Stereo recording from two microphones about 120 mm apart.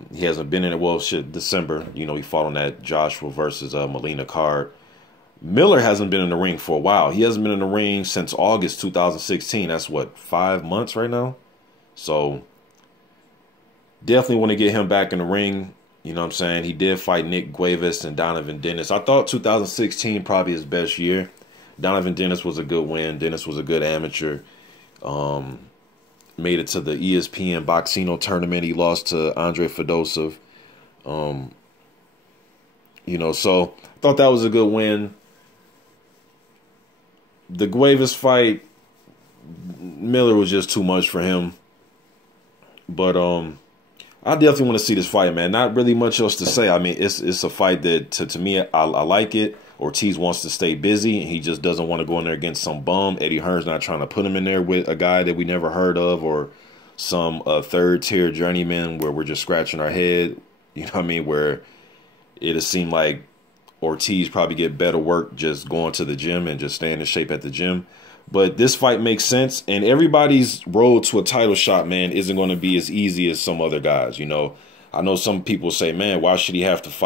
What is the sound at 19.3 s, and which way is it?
Speech, 40° left (ahead or behind).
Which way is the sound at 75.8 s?
90° left.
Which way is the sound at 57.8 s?
35° left (ahead or behind).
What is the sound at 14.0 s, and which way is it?
Speech, 35° left (ahead or behind).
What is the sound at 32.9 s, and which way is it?
Speech, 30° left (ahead or behind).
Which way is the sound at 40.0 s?
30° left (ahead or behind).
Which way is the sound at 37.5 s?
35° left (ahead or behind).